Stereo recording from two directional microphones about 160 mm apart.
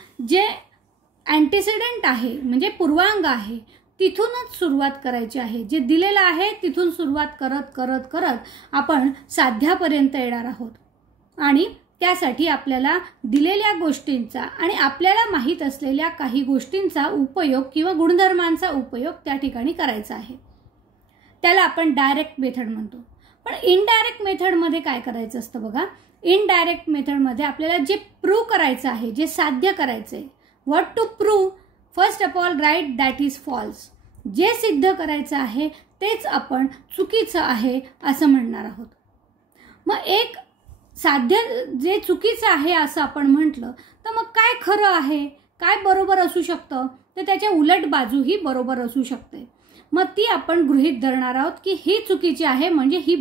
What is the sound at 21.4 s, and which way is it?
A woman's voice, 35° right (ahead or behind).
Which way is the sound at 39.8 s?
30° right (ahead or behind).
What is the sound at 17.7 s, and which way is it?
A woman's voice, 30° right (ahead or behind).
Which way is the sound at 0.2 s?
30° right (ahead or behind).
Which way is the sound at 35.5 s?
30° right (ahead or behind).